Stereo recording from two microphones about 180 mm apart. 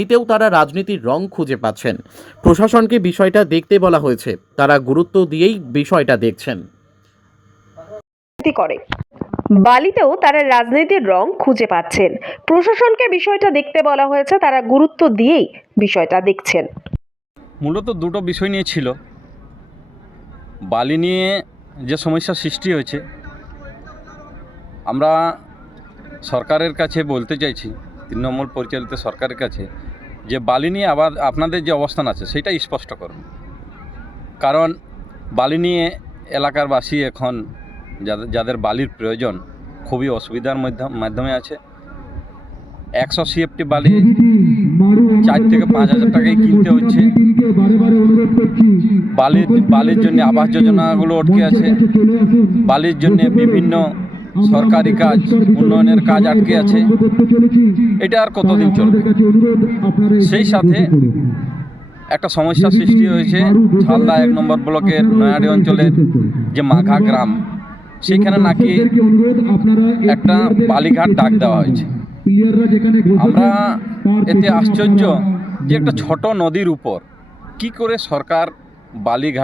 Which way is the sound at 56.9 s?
20° left (ahead or behind).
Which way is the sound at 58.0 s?
5° right (ahead or behind).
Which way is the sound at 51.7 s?
25° left (ahead or behind).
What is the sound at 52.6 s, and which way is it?
A man's voice, 5° right (ahead or behind).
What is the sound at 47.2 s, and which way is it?
A man's voice, 20° left (ahead or behind).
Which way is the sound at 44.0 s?
25° left (ahead or behind).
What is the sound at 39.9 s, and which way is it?
Speech, 5° right (ahead or behind).